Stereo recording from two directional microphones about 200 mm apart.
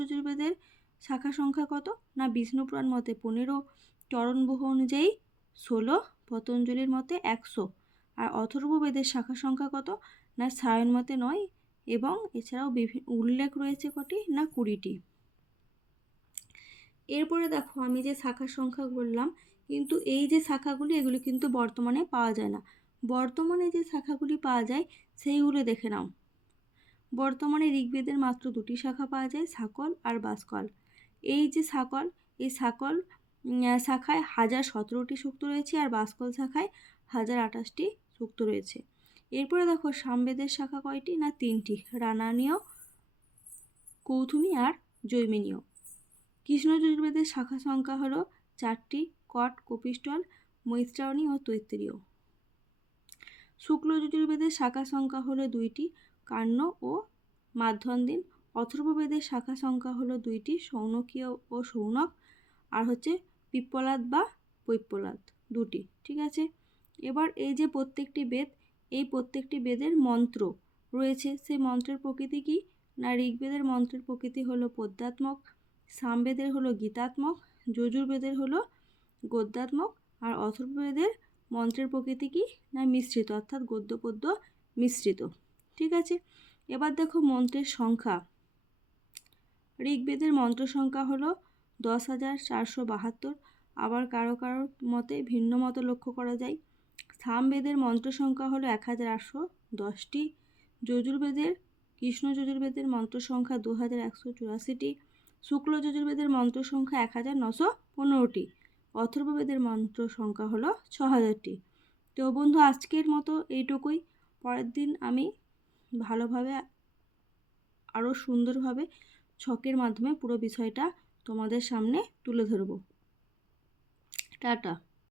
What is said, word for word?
যজুর্বেদের শাখা সংখ্যা কত? না বিষ্ণু পুরাণ মতে পনেরো, চরণবহ অনুযায়ী ষোলো, পতঞ্জলির মতে একশো। আর অথর্ববেদের শাখা সংখ্যা কত? না সায়ন মতে নয়, এবং এছাড়াও বিভিন্ন উল্লেখ রয়েছে কটি? না কুড়িটি। এরপরে দেখো আমি যে শাখার সংখ্যা বললাম, কিন্তু এই যে শাখাগুলি এগুলি কিন্তু বর্তমানে পাওয়া যায় না। বর্তমানে যে শাখাগুলি পাওয়া যায় সেইগুলো দেখে নাও। বর্তমানে ঋগ্বেদের মাত্র দুটি শাখা পাওয়া যায়, সাকল আর বাসকল। এই যে সাকল, এই সাকল শাখায় হাজার সতেরোটি সূক্ত রয়েছে, আর বাসকল শাখায় হাজার আঠাশটি সূক্ত রয়েছে। এরপরে দেখো সামবেদের শাখা কয়টি? না তিনটি, রানানীয়, কৌথুমী আর জৈমিনীয়। কৃষ্ণ যজুর্বেদের শাখা সংখ্যা হলো চারটি, কট, কপিষ্টল, মৈত্রায়ণী ও তৈত্তিরীয়। শুক্ল যজুর্বেদের শাখা সংখ্যা হলো দুইটি, কাণ্য ও মাধ্যন্দিন। অথর্ববেদের শাখা সংখ্যা হলো দুইটি, সৌনকীয় ও সৌনক, আর হচ্ছে পিপ্পলাদ বা পৈপ্পলাদ, দুটি। ঠিক আছে, এবার এই যে প্রত্যেকটি বেদ, এই প্রত্যেকটি বেদের মন্ত্র রয়েছে, সেই মন্ত্রের প্রকৃতি কি? না ঋগ্বেদের মন্ত্রের প্রকৃতি হলো পদ্যাত্মক, সামবেদের হলো গীতাত্মক, যজুর্বেদের হলো গদ্যাত্মক, আর অথর্ববেদের মন্ত্রের প্রকৃতি কি? না মিশ্রিত, অর্থাৎ গদ্য পদ্য মিশ্রিত। ঠিক আছে, এবার দেখো মন্ত্রের সংখ্যা। ঋগ্বেদের মন্ত্র সংখ্যা হলো দশ হাজার চারশো বাহাত্তর, আবার কারো কারো মতে ভিন্ন মত লক্ষ্য করা যায়। সামবেদের মন্ত্র সংখ্যা হলো এক হাজার আটশো দশটি, যজুর্বেদের কৃষ্ণ যজুর্বেদের মন্ত্র সংখ্যা দু হাজার একশো চুরাশিটি, শুক্ল যজুর্বেদের মন্ত্র সংখ্যা এক হাজার নশো পনেরোটি, অথর্ববেদের মন্ত্র সংখ্যা হলো ছ হাজারটি। তো বন্ধু আজকের মতো এইটুকুই। পরের দিন আমি ভালোভাবে আরও সুন্দরভাবে ছকের মাধ্যমে পুরো বিষয়টা তোমাদের সামনে তুলে ধরব। টাটা।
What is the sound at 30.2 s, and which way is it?
Speech, 20° right (ahead or behind).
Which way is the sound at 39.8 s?
5° right (ahead or behind).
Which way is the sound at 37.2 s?
5° right (ahead or behind).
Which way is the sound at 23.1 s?
15° right (ahead or behind).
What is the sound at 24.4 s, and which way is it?
Speech, 5° right (ahead or behind).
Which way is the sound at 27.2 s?
5° right (ahead or behind).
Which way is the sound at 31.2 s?
5° right (ahead or behind).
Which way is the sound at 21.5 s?
10° right (ahead or behind).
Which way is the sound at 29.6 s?
15° right (ahead or behind).